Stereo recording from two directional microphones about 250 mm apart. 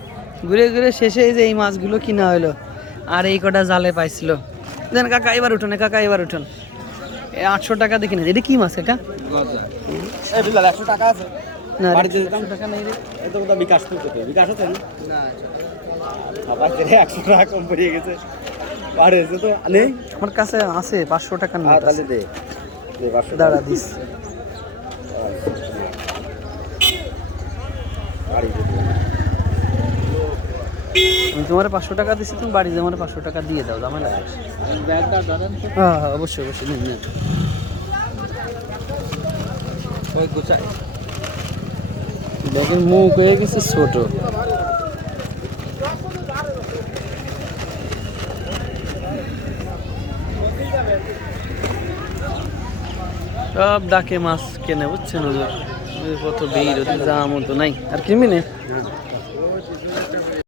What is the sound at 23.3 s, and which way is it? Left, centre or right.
Speech, centre.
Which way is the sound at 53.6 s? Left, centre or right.
Centre.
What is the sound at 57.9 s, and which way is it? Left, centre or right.
Speech, centre.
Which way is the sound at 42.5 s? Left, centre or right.
Right.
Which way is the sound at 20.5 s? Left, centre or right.
Centre.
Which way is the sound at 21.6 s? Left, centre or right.
Right.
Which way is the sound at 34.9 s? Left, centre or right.
Right.